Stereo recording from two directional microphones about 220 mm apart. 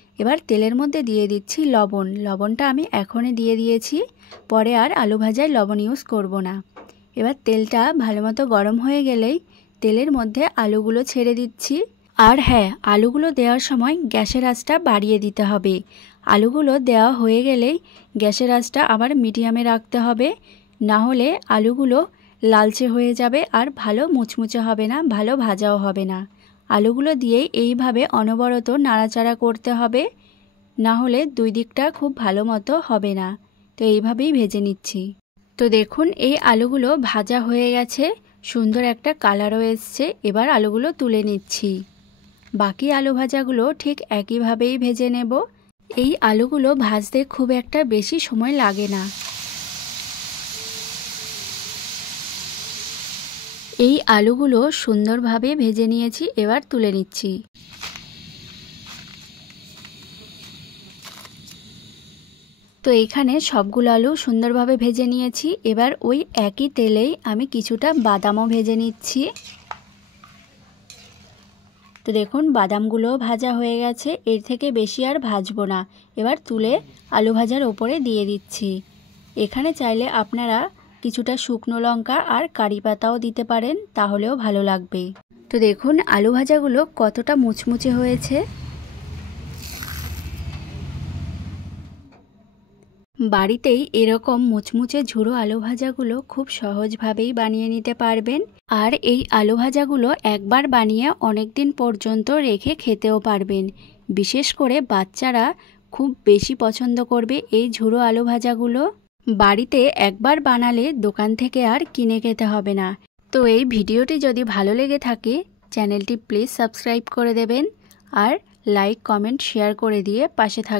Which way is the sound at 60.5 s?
45° right (ahead or behind).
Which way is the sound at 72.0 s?
30° left (ahead or behind).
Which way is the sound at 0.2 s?
40° left (ahead or behind).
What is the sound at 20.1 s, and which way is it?
A woman's voice, 45° left (ahead or behind).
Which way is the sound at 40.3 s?
45° left (ahead or behind).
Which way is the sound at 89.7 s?
15° right (ahead or behind).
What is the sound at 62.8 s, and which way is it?
A woman's voice, 40° left (ahead or behind).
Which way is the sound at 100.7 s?
45° left (ahead or behind).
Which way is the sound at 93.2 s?
45° left (ahead or behind).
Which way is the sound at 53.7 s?
45° left (ahead or behind).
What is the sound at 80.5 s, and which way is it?
Speech, 30° left (ahead or behind).